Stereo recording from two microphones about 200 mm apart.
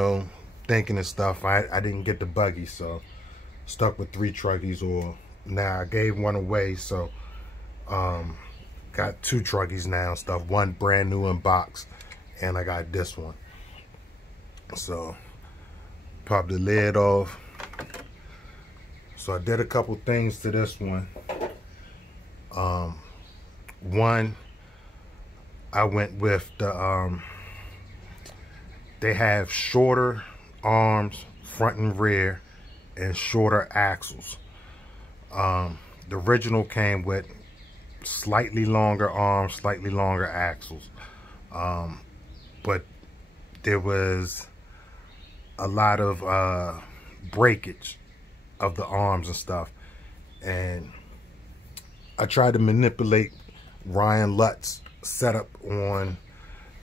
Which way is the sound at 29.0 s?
5° left (ahead or behind).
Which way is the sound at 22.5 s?
25° left (ahead or behind).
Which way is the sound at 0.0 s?
5° right (ahead or behind).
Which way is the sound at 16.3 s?
Centre (ahead or behind).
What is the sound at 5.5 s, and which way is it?
Speech, 15° left (ahead or behind).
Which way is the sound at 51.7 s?
30° left (ahead or behind).